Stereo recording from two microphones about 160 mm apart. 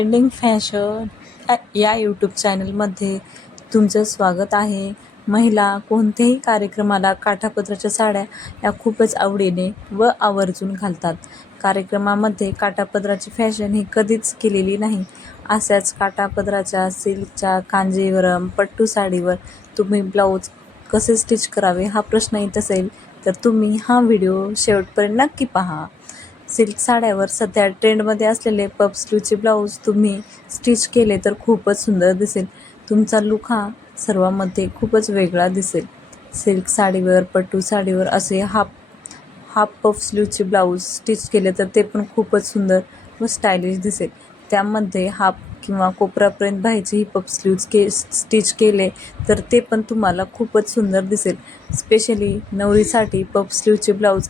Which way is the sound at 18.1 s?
15° left (ahead or behind).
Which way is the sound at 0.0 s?
30° left (ahead or behind).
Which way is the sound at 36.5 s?
20° left (ahead or behind).